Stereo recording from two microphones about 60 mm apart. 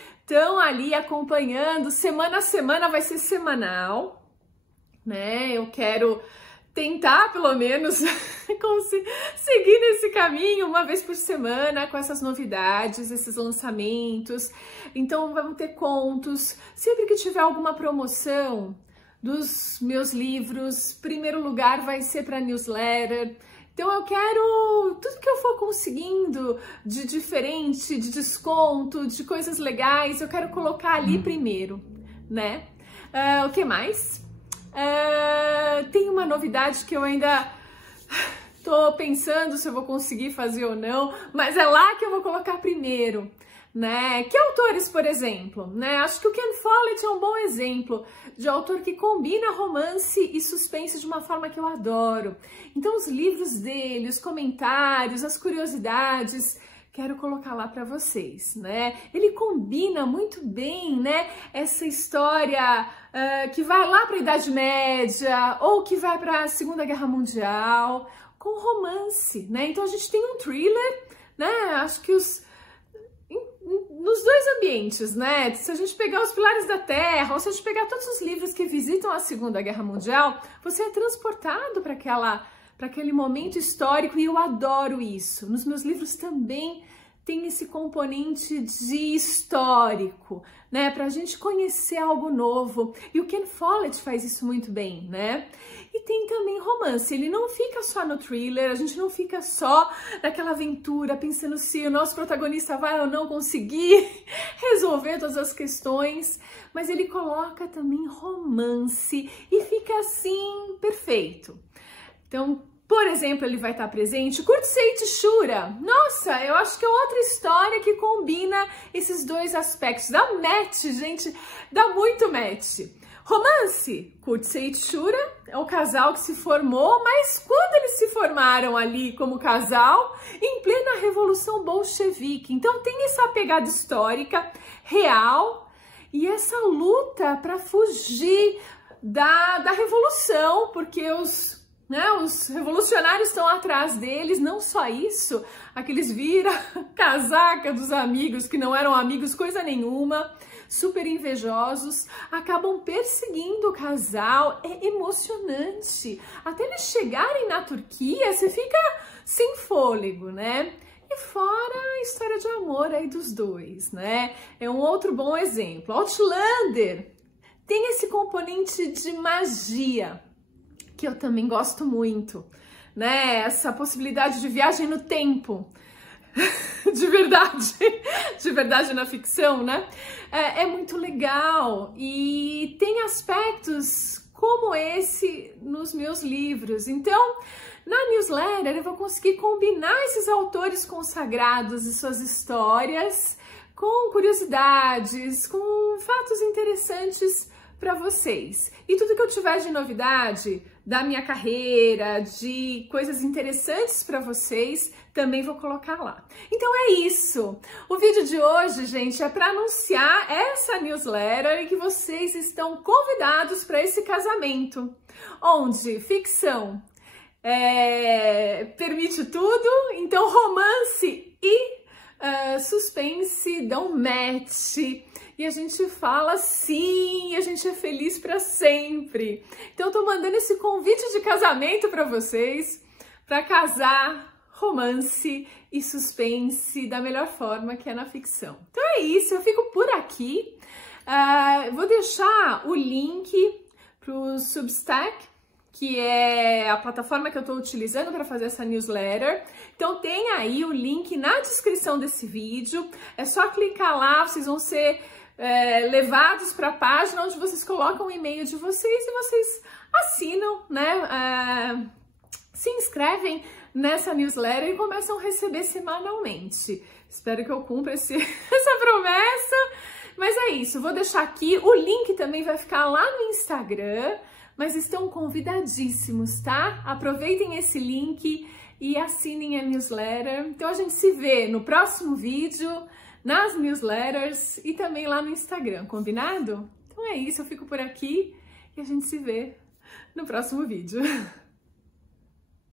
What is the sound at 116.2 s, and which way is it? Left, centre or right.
A woman's voice, left.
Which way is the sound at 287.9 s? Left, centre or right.
Left.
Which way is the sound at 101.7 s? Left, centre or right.
Left.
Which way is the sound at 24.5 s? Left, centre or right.
Left.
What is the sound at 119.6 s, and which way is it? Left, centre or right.
A woman's voice, left.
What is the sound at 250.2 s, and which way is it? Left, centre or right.
A woman's voice, left.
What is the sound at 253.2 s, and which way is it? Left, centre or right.
A woman's voice, left.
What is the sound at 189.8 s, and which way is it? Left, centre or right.
A woman's voice, left.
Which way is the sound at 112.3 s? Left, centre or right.
Left.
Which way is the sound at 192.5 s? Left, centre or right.
Left.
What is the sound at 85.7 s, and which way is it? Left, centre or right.
A woman's voice, left.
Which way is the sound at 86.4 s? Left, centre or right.
Left.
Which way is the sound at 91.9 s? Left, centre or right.
Left.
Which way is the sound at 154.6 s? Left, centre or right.
Left.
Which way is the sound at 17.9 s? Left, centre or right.
Left.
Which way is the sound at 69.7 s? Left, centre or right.
Centre.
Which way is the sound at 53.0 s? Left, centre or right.
Left.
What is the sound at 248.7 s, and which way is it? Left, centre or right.
A woman's voice, left.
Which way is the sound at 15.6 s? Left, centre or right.
Left.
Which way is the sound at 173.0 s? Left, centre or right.
Left.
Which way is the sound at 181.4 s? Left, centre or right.
Centre.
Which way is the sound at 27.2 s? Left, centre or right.
Centre.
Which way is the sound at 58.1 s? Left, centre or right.
Left.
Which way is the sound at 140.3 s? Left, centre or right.
Left.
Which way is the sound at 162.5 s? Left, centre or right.
Left.